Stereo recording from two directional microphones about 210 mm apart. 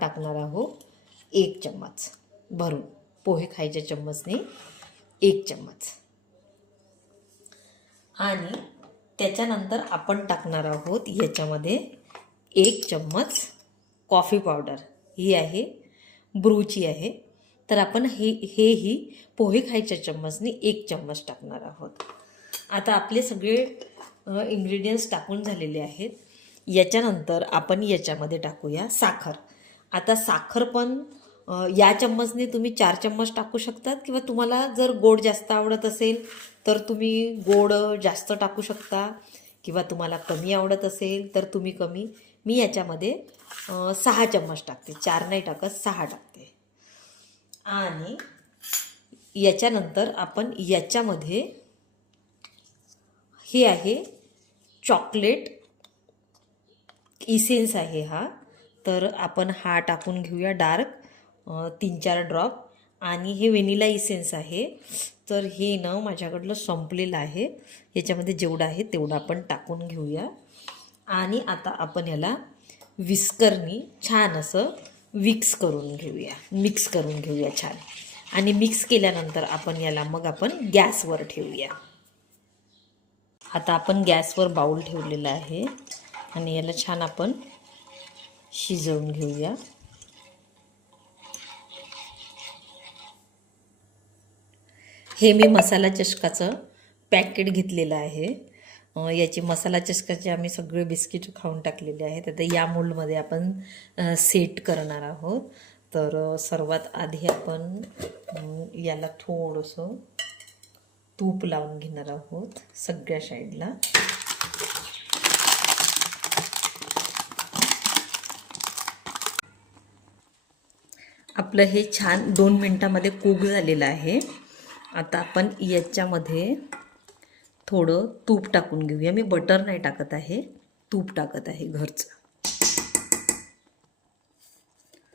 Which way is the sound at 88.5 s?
30° left (ahead or behind).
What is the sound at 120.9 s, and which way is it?
A woman's voice, 50° left (ahead or behind).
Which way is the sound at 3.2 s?
40° left (ahead or behind).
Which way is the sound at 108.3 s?
55° right (ahead or behind).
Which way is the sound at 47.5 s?
35° left (ahead or behind).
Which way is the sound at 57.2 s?
40° left (ahead or behind).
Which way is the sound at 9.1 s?
25° left (ahead or behind).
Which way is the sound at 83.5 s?
30° left (ahead or behind).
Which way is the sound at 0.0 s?
40° left (ahead or behind).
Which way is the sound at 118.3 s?
10° right (ahead or behind).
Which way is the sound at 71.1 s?
35° left (ahead or behind).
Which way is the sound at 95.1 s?
45° right (ahead or behind).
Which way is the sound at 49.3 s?
40° left (ahead or behind).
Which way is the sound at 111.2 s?
55° right (ahead or behind).